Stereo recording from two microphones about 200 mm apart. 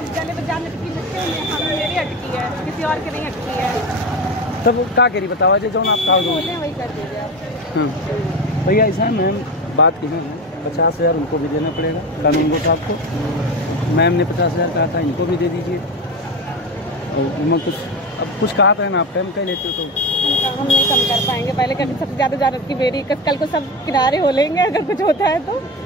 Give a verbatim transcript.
जाने बजाने की बच्चे में हम मेरी अटकी है, किसी और की नहीं अटकी है। तब क्या करी बताओ जो आप बोले वही कर दीजिए आप। भैया ऐसा है मैम, बात की है पचास हज़ार उनको भी देना पड़ेगा कानून को साहब को। मैम ने पचास हज़ार कहा था, इनको भी दे दीजिए। और मैं कुछ अब कुछ कहा था ना, आप टाइम कह लेते हो तो हम नहीं कम कर पाएंगे। पहले कभी सबसे ज़्यादा ज़्यादा की मेरी कल को सब किनारे हो लेंगे अगर कुछ होता है तो।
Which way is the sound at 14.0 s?
60° left (ahead or behind).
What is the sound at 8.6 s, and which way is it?
Speech, 45° left (ahead or behind).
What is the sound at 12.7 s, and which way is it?
Speech, 55° left (ahead or behind).